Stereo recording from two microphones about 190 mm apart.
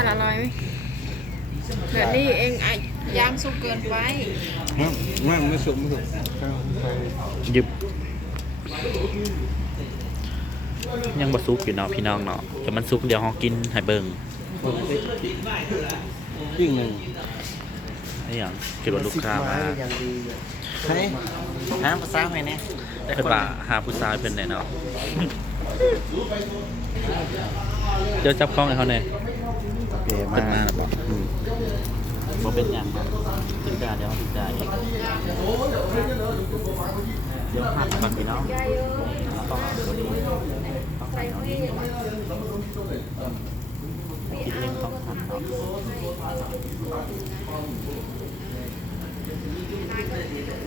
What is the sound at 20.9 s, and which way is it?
Speech, 55° left (ahead or behind).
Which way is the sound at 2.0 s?
60° right (ahead or behind).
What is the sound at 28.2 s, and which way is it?
Speech, 10° right (ahead or behind).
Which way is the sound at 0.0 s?
65° right (ahead or behind).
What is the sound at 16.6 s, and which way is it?
Speech, 30° left (ahead or behind).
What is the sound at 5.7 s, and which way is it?
Speech, 40° left (ahead or behind).